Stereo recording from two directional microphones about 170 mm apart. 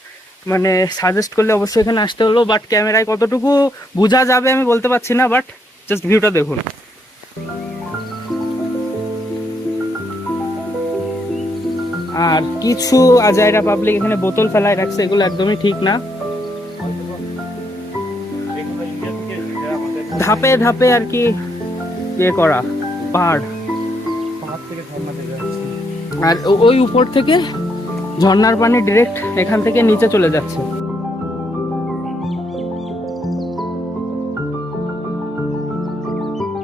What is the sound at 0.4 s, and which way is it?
Speech, 20° left (ahead or behind).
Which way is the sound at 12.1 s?
20° left (ahead or behind).